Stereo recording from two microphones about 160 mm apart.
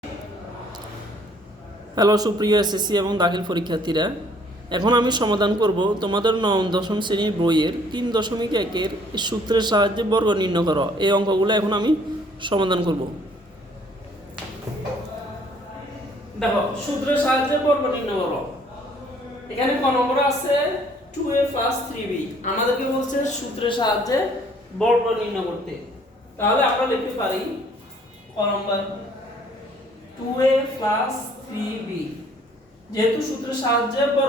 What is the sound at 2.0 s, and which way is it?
A man's voice, 25° right (ahead or behind).